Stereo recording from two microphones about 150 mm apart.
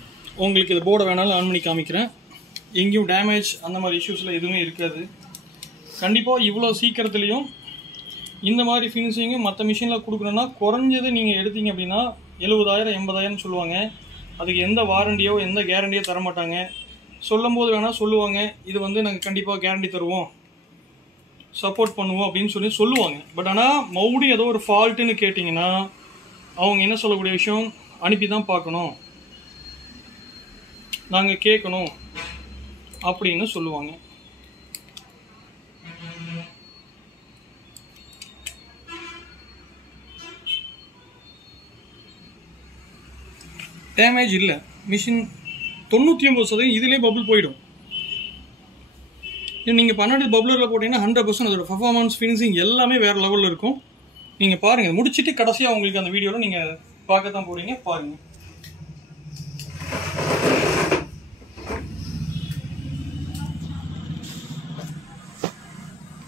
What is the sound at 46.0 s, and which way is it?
Speech, 90° right.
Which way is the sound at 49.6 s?
90° right.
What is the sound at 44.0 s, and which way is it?
A man's voice, 90° right.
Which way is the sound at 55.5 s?
60° right (ahead or behind).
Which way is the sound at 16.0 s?
45° right (ahead or behind).